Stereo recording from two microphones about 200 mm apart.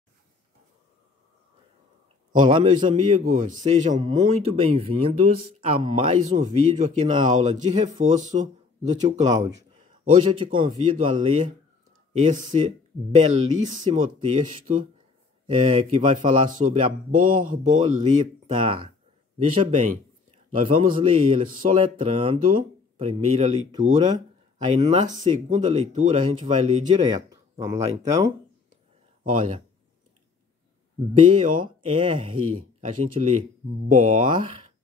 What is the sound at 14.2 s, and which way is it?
Speech, 40° right (ahead or behind).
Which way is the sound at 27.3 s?
15° right (ahead or behind).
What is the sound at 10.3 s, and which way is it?
Speech, 25° right (ahead or behind).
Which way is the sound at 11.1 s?
35° right (ahead or behind).